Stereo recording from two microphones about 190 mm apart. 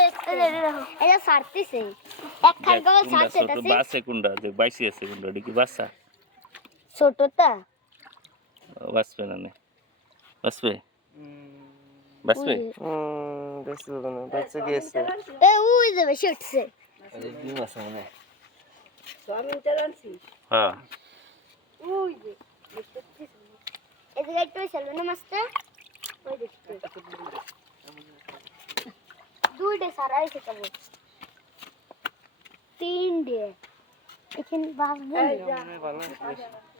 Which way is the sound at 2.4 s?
25° left (ahead or behind).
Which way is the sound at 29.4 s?
70° left (ahead or behind).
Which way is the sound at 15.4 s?
40° left (ahead or behind).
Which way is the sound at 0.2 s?
Centre (ahead or behind).